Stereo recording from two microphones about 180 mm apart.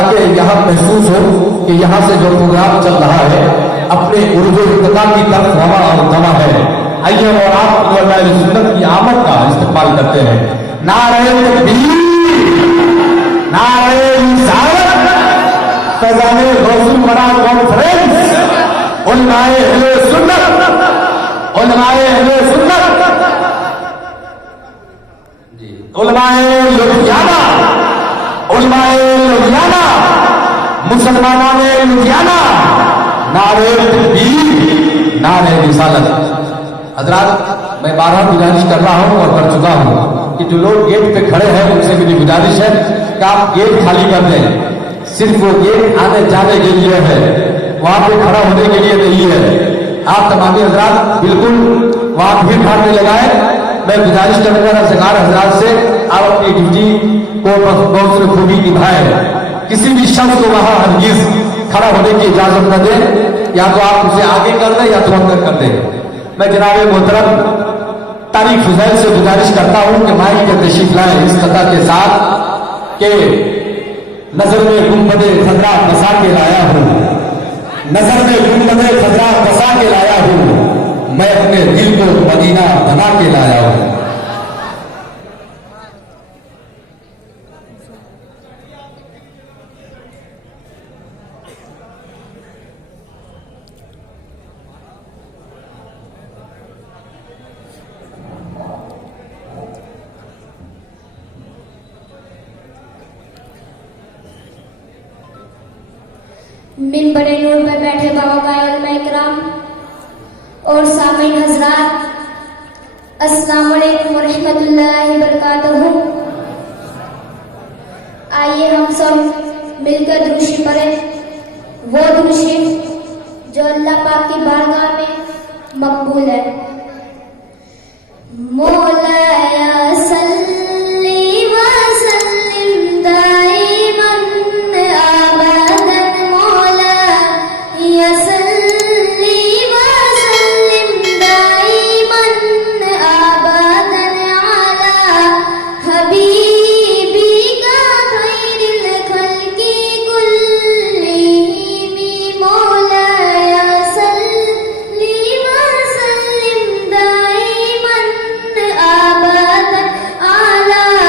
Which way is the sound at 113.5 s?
60° right (ahead or behind).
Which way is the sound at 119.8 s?
60° right (ahead or behind).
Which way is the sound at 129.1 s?
60° right (ahead or behind).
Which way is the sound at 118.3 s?
55° right (ahead or behind).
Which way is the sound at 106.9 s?
60° right (ahead or behind).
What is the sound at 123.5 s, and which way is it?
Child singing, 60° right (ahead or behind).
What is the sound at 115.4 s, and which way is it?
Music, 60° right (ahead or behind).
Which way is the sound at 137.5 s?
60° right (ahead or behind).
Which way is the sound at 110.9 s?
60° right (ahead or behind).